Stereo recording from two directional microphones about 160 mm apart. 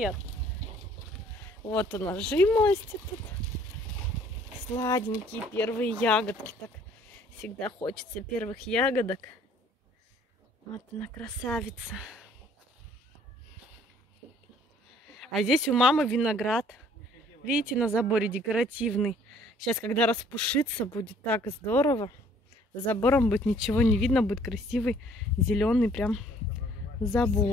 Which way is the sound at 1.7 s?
10° left (ahead or behind).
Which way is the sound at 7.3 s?
5° left (ahead or behind).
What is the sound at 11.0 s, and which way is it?
Speech, 10° left (ahead or behind).